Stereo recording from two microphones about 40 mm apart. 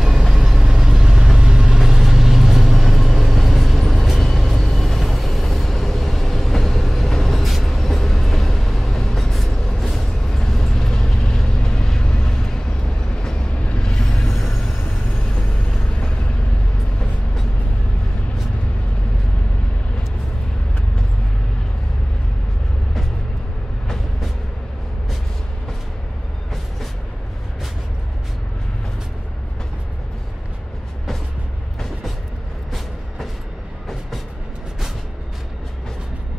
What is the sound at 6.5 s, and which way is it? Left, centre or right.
Train, centre.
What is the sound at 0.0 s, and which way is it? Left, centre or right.
Vehicle, centre.